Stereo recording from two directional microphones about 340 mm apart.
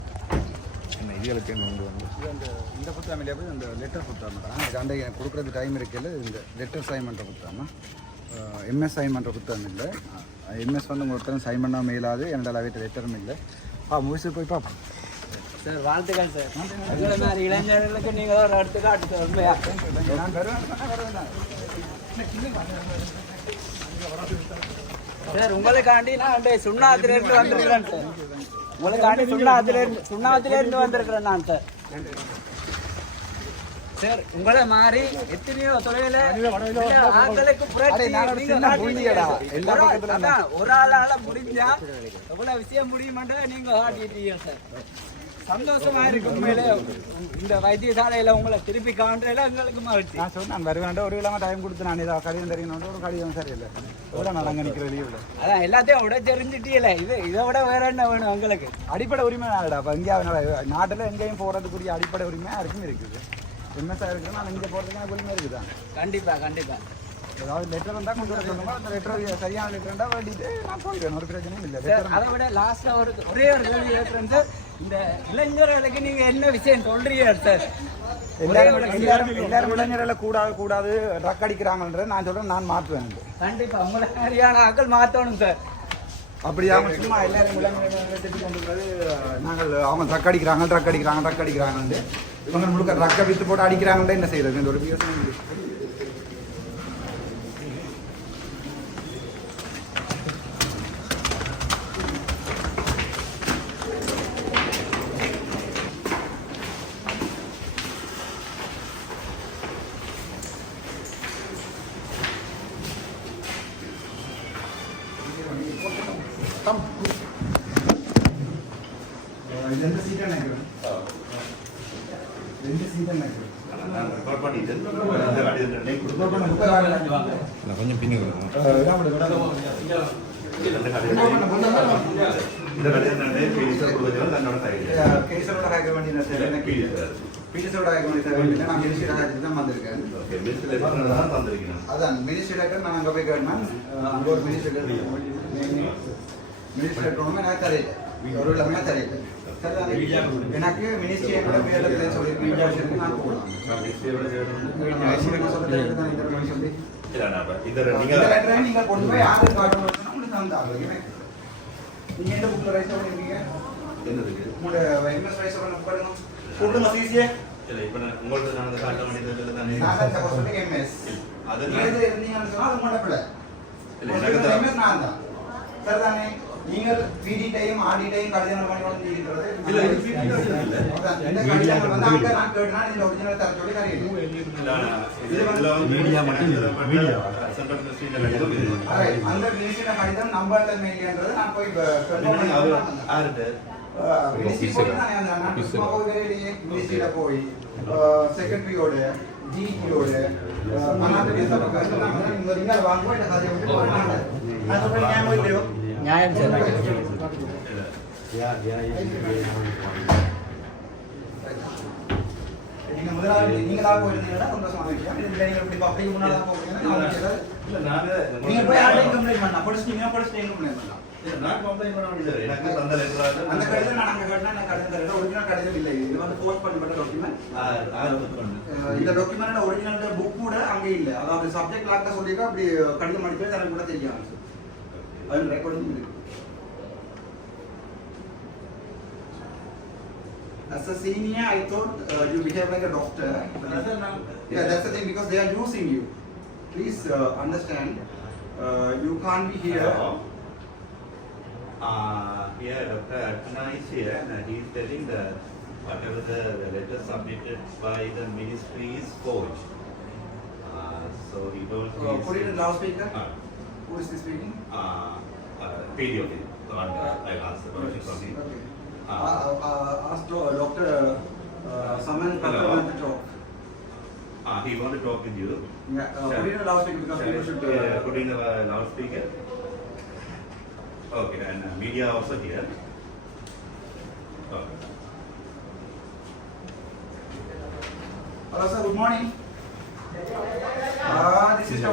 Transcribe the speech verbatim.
இதுகளுக்கு கொண்டு வந்து அந்த இந்த புத்தகமிலே போய் அந்த லெட்டர் புத்தகம் இது அன்றைக்கு எனக்கு கொடுக்குறது டைம் இருக்கல இந்த லெட்டர் சைன் பண்ணுற புத்தகமா எம்எஸ் சைன் பண்ணுற புத்தகம் இல்லை எம்எஸ் வந்து ஒருத்தரும் சைன் பண்ணால் மேலாது என்னோட வீட்டு லெட்டரும் இல்லை ஆ முடிச்சு போய் பார்ப்போம் சார். வாழ்த்துக்கள் சார். இளைஞர்களுக்கு நீங்கள் ஒரு எடுத்துக்காட்டு சார். உண்மையா நான் வருவேன் சார். உங்களுக்காண்டி நான் அண்டே சுண்ணாத்திலிருந்து வந்திருக்கிறேன் சார். உங்களுக்காண்டி சுண்ணாத்திலிருந்து சுண்ணாத்திலிருந்து வந்திருக்கிறேன் நான் சார். சார் உங்களை மாதிரி எத்தனையோ தொழில ஆட்களுக்கு ஒரு ஆளால முடிஞ்சா எவ்வளவு விஷயம் முடியுமென்றதை நீங்க காட்டிட்டீங்க சார். சந்தோஷமா இருக்கு. உண்மையிலே இந்த வைத்தியசாலையில உங்களை திருப்பி காண்றதுல எங்களுக்கு மகிழ்ச்சி. நான் சொன்னேன் வருவேன் ஒரு கிழமை டைம் கொடுத்து நான் இதை கடிதம் தெரியணும் ஒரு கடிதம் சரியில்லை எவ்வளோ நடங்க நிற்கிற லீவில் அதான் எல்லாத்தையும் விட தெரிஞ்சுட்டீங்களே. இது இதை விட வேற என்ன வேணும் உங்களுக்கு? அடிப்படை உரிமை நாடா இப்போ எங்கேயாவது நாட்டில் எங்கேயும் போகிறதுக்குரிய அடிப்படை உரிமை யாருக்கும் இருக்குது. எம்எஸ்ஆ இருக்குன்னா நான் இங்கே போகிறதுக்கு உரிமை இருக்குதான். கண்டிப்பாக கண்டிப்பாக ஏதாவது லெட்டர் வந்தால் கொண்டு வர சொல்லுங்க. அந்த லெட்டர் சரியான லெட்டர்ண்டா வேண்டிட்டு நான் போயிடுவேன். ஒரு பிரச்சனையும் இல்லை. அதை விட லாஸ்ட்டாக ஒரு ஒரே ஒரு கேள்வி கேட்குறேன் சார். இந்த இளைஞர்களுக்கு நீங்கள் என்ன விஷயம் சொல்றீங்க சார்? எல்லாரும் எல்லாரும் எல்லாரும் இளைஞர்களை கூடாது கூடாது ட்ரக் அடிக்கிறாங்கன்ற நான் சொல்கிறேன். நான் மாற்றுவேன். கண்டிப்பாக உங்களை சரியான ஆக்கள் மாற்றணும் சார். அப்படியா சும்மா எல்லாரும் இளைஞர்களை திட்டி கொண்டுக்கிறது நாங்கள் அவங்க ட்ரக் அடிக்கிறாங்க ட்ரக் அடிக்கிறாங்க ட்ரக் அடிக்கிறாங்கன்ட்டு இவங்க முழுக்க ட்ரக்கை விற்று போட்டு அடிக்கிறாங்கன்ட்டு என்ன செய்யறது? இந்த ஒரு யோசனை ரெண்டு சீட்டாக நினைக்கிறேன். ரெண்டு சீட்டாக நினைக்கிறேன். கொஞ்சம் பின்னி கேசரோட ஆக வேண்டிய பீசரோட ஆக வேண்டிய தேவையில்லை. நான் மினிஸ்ட்ரி ஆகிட்டு தான் வந்திருக்கேன். அதான் மினிஸ்ட்ரி டாக்டர் நான் அங்கே போய் கேட்டேன். அங்கே ஒரு மினிஸ்ட்ரி மினிஸ்ட்ரி டாக்டர் எனக்கு தெரியல. ஒரு இல்லாமல் தெரியல. எனக்கு மினிஸ்ட்ரி பேரில் சொல்லியிருக்கேன். நான் போகலாம் நீங்கள் கொண்டு போய் ஆதார் கார்டு உங்களுக்கு தந்தாங்க. நீங்கள் எந்த புக்கில் ரைஸ் பண்ணிருக்கீங்க? என்னதுக்கு உங்களோட எம்எஸ் ரைஸ் பண்ண பாருங்க. கூப்பிடுங்க சிசிஏ. இல்லை இப்போ உங்கள்கிட்ட நான் அந்த காட்ட வேண்டியது தானே. நான் தான் சொல்லுங்க எம்எஸ். அது எது இருந்தீங்கன்னு சொன்னால் அது மட்டும் இல்லை. இல்லை எம்எஸ் நான் தான் சார் தானே. நீங்கள் பிடிடையும் ஆடிடையும் கடிதம் பண்ணி வந்துருக்கிறது இல்ல. இது பிடி இல்ல. இந்த கடிதம் வந்து அங்க நான் கேட்டனா இந்த ஒரிஜினல் தர சொல்லி கரெக்ட். இது வந்து மீடியா மட்டும் இல்ல. மீடியா சென்ட்ரல் மினிஸ்ட்ரியில கடிதம் இது. அந்த மினிஸ்ட்ரியில கடிதம் நம்பர்ல மெயில்ன்றது நான் போய் கன்ஃபார்ம் பண்ணி ஆர்டர் மினிஸ்ட்ரி போய் நான் அந்த நான் சும்மா போய் வேலையே மினிஸ்ட்ரியில போய் செக்ரட்டரியோட ஜிடியோட அனாத பேச பக்கம் நான் இந்த நீங்க வாங்குவோம் இந்த காரியம் வந்து போறாங்க. நான் சொல்றேன் நியாயம் இல்லையோ? நியாயம் சார். நீங்க முதலாளி நீங்க தான் போயிருந்தீங்கன்னா சந்தோஷமா இருக்கலாம். இல்ல நீங்க இப்படி அப்படியே முன்னால தான் போறீங்கன்னா நான் இல்ல நான் நீங்க போய் ஆர்டர் கம்ப்ளைன்ட் பண்ணா படிச்சிட்டீங்க படிச்சிட்டீங்க கம்ப்ளைன்ட் பண்ணலாம். இல்ல நான் கம்ப்ளைன்ட் பண்ண முடியாது. எனக்கு தந்த லெட்டர் அந்த கடிதம் நான் அங்க கேட்டா நான் கடிதம் தரேன். ஒரிஜினல் கடிதம் இல்ல. இது வந்து போஸ்ட் பண்ணப்பட்ட டாக்குமெண்ட். இந்த டாக்குமெண்ட் ஒரிஜினல் புக் கூட அங்க இல்ல. அதாவது சப்ஜெக்ட் லாக்க சொல்லிட்டா அப்படி கடிதம் அடிச்சே எனக்கு கூட தெரியாது. அது ரெக்கார்டிங் இருக்கு. As a senior, I thought uh, you behave like a doctor. Yeah, that's the thing because they are using you. Please uh, understand. Uh, you can't be here. Uh, yeah, Doctor Archana is here, and he is telling that whatever the, the letter submitted by the ministry is forged. Uh, so he told me. Uh, put it in loudspeaker. Uh, Who is this speaking? Uh, uh, P D O P. So uh, I'll ask the question from him. Okay. Uh, uh, uh, ask Doctor uh, Saman Patran to talk. Uh, he want to talk with you. Yeah, uh, put it in a loudspeaker because people should. Uh, yeah, put in a uh, loudspeaker. Okay, and uh, media also here. Okay. Hello, sir. Good morning. Uh, this is.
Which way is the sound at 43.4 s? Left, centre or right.
Left.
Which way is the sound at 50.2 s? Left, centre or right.
Centre.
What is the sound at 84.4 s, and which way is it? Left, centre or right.
A man's voice, left.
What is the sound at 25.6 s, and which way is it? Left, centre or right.
A man's voice, left.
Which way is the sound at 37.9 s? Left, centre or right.
Centre.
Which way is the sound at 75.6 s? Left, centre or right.
Left.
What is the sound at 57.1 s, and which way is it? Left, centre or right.
Speech, centre.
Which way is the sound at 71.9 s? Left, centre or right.
Left.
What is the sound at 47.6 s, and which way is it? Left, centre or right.
Speech, left.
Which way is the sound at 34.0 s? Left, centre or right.
Left.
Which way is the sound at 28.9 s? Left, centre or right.
Centre.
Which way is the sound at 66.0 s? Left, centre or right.
Left.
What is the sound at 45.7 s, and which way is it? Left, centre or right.
Speech, left.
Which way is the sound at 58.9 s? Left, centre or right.
Centre.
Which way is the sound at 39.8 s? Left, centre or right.
Left.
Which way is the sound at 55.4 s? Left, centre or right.
Left.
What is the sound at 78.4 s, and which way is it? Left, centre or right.
A man's voice, centre.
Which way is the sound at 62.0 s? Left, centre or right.
Left.